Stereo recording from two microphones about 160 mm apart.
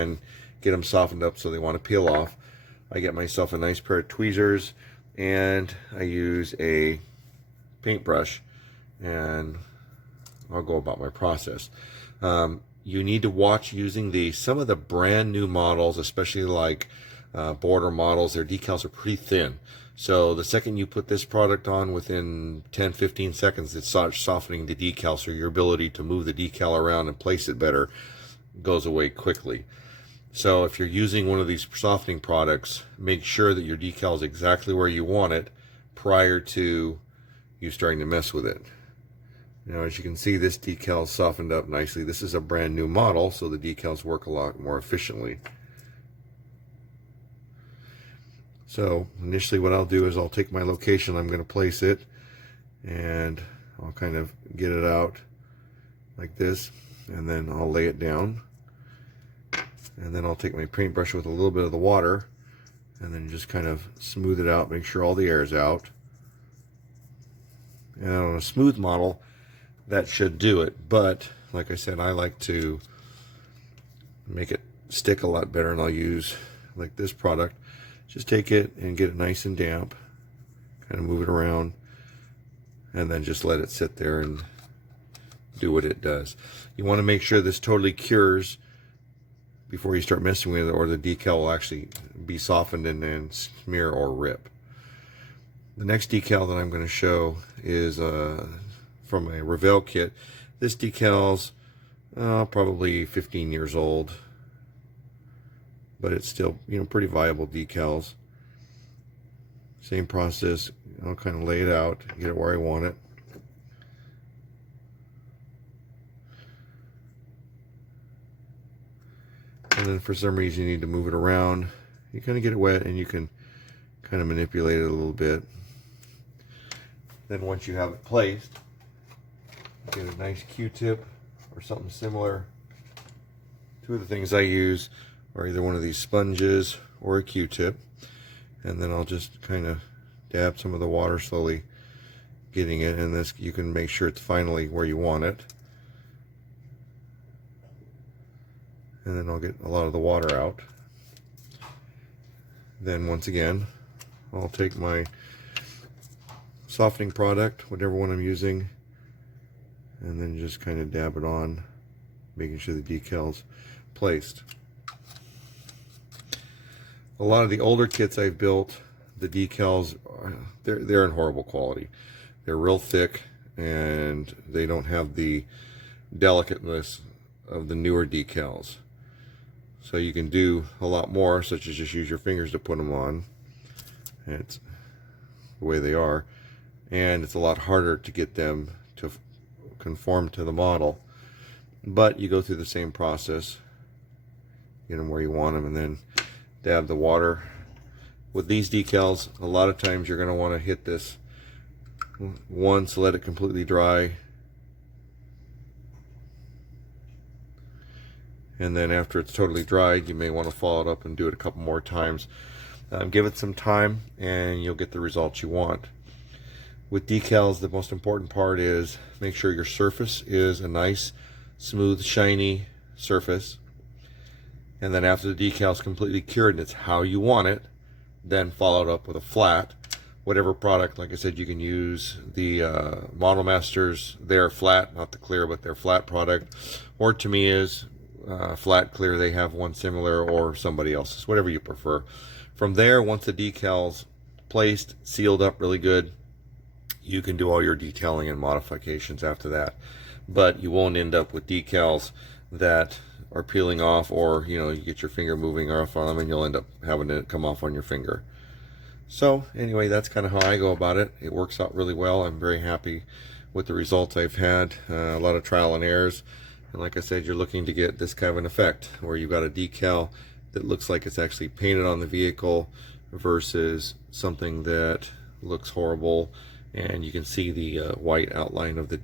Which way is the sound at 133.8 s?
10° left (ahead or behind).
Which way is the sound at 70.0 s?
25° right (ahead or behind).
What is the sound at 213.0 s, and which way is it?
Speech, 25° right (ahead or behind).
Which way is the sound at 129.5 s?
85° left.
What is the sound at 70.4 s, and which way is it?
Speech, 40° right (ahead or behind).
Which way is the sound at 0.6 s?
55° right (ahead or behind).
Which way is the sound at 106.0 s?
60° right (ahead or behind).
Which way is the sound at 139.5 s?
55° right (ahead or behind).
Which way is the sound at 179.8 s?
45° right (ahead or behind).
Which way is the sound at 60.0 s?
70° right (ahead or behind).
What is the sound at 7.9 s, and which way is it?
Speech, 40° right (ahead or behind).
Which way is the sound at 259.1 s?
45° right (ahead or behind).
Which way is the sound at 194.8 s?
55° right (ahead or behind).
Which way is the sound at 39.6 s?
65° right (ahead or behind).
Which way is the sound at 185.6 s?
55° right (ahead or behind).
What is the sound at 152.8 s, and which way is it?
Speech, 70° right (ahead or behind).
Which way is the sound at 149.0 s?
65° right (ahead or behind).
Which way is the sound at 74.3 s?
55° right (ahead or behind).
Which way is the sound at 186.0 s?
50° right (ahead or behind).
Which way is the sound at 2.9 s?
45° right (ahead or behind).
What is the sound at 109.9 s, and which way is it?
Speech, 60° right (ahead or behind).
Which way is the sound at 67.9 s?
65° right (ahead or behind).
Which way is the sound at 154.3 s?
50° right (ahead or behind).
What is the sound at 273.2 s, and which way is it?
Speech, 35° right (ahead or behind).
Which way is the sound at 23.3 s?
50° right (ahead or behind).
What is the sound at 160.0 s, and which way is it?
Speech, 65° right (ahead or behind).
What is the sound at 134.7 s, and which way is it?
Speech, 40° right (ahead or behind).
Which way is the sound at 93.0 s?
60° right (ahead or behind).